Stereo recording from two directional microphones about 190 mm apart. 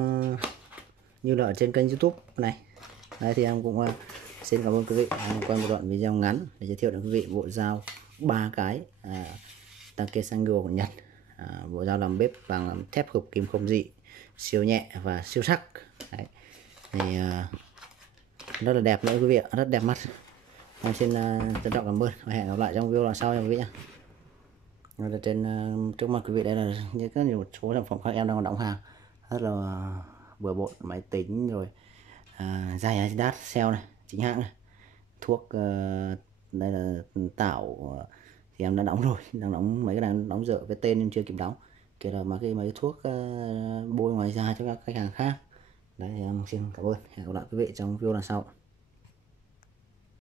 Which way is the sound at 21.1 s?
35° right (ahead or behind).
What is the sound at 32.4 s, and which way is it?
Speech, 35° right (ahead or behind).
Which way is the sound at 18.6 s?
40° right (ahead or behind).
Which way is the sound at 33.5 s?
40° right (ahead or behind).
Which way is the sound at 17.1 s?
40° right (ahead or behind).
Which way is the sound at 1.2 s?
55° right (ahead or behind).